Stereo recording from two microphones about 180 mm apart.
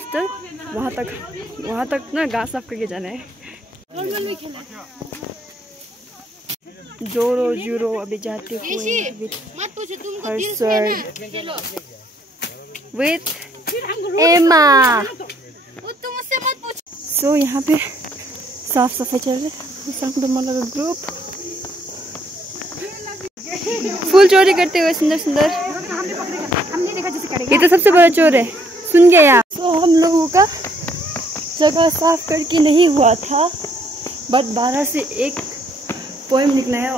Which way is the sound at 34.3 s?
25° right (ahead or behind).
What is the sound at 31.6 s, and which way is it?
Speech, 25° right (ahead or behind).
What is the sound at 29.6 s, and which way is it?
Speech, 25° right (ahead or behind).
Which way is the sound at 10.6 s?
15° right (ahead or behind).